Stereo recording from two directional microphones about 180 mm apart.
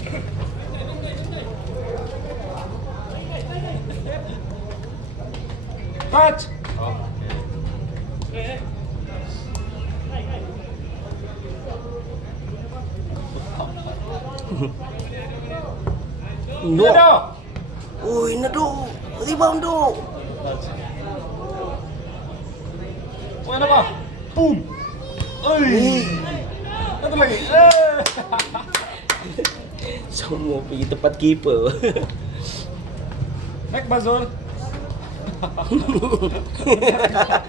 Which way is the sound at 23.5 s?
45° left (ahead or behind).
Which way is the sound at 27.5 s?
40° left (ahead or behind).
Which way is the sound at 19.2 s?
20° right (ahead or behind).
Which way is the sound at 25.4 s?
40° left (ahead or behind).